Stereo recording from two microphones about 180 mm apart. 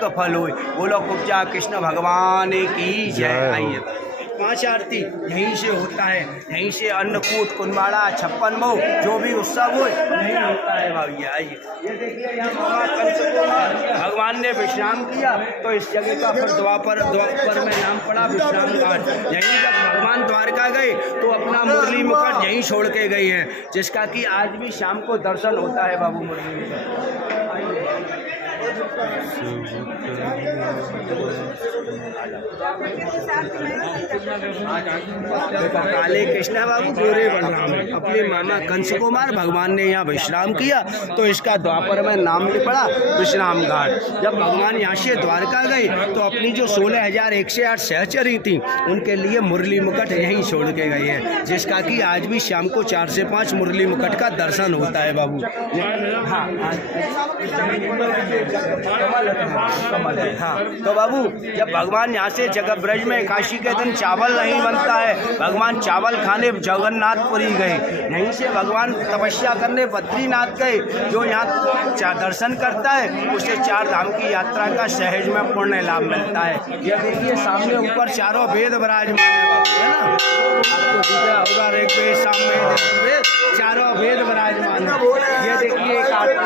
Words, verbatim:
का फल हो। बोलो कुब्जा कृष्ण भगवान की जय। आइए पांच आरती यहीं से होता है, यहीं से अन्नकूट कुंबाड़ा छप्पन मऊ जो भी उत्सव हो यहीं होता है भैया। आइए ये देखिए यहाँ भगवान ने विश्राम किया तो इस जगह का फिर द्वापर द्वापर में नाम पड़ा विश्राम घाट। यहीं जब भगवान द्वारका गए तो अपना मुरली मुकुट यहीं छोड़ के गए हैं, जिसका कि आज भी शाम को दर्शन होता है बाबू मुरली मुकुट। काले कृष्णा बाबू गोरे बलराम अपने मामा कंस कुमार भगवान ने यहाँ विश्राम किया तो इसका द्वापर में नाम ले पड़ा विश्राम घाट। जब भगवान यहाँ से द्वारका गए तो अपनी जो सोलह हजार एक सौ आठ सहचरी थी उनके लिए मुरली मुकुट यहीं छोड़ के गए हैं, जिसका कि आज भी शाम को चार से पाँच मुरली मुकुट का दर्शन होता है बाबू। हाँ हाँ तो बाबू जब भगवान यहाँ से जगत ब्रज में काशी के दिन चावल नहीं बनता है, भगवान चावल खाने जगन्नाथपुरी गए। यहीं से भगवान तपस्या करने बद्रीनाथ गए। जो यहाँ दर्शन करता है उसे चार धाम की यात्रा का सहज में पुण्य लाभ मिलता है। यह देखिए सामने ऊपर चारों वेद विराजमान है ना, आपको दिखा होगा ऋग्वेद सामवेद चारों वेद विराजमान है। ये देखिए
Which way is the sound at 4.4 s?
50° left (ahead or behind).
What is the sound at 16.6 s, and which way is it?
A man's voice, 45° left (ahead or behind).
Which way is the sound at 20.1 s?
65° left (ahead or behind).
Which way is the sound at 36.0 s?
65° left (ahead or behind).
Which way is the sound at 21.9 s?
45° left (ahead or behind).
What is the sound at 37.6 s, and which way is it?
A man's voice, 70° right (ahead or behind).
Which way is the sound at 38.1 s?
70° left (ahead or behind).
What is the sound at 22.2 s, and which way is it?
A man's voice, 55° left (ahead or behind).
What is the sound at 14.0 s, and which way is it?
A man's voice, centre (ahead or behind).